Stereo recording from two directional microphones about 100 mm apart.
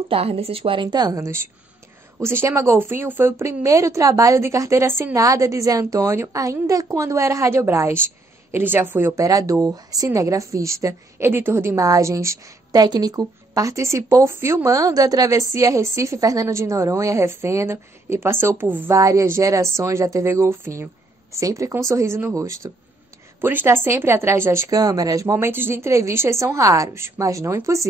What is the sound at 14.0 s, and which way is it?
A woman's voice, 30° right (ahead or behind).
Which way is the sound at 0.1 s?
80° right.